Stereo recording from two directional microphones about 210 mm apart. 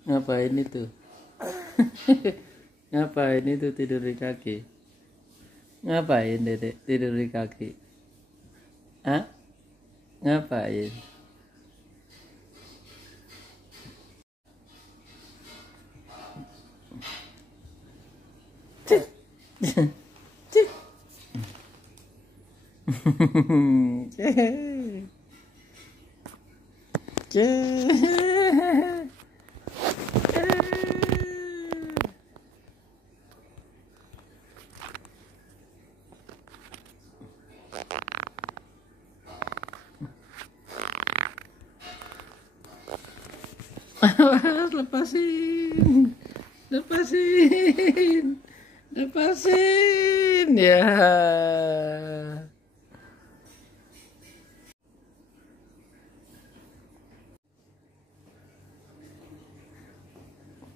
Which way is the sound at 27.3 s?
15° left (ahead or behind).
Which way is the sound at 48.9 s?
30° left (ahead or behind).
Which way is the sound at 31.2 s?
25° left (ahead or behind).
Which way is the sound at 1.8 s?
15° left (ahead or behind).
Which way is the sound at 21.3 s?
30° right (ahead or behind).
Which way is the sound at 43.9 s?
10° left (ahead or behind).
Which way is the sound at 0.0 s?
15° left (ahead or behind).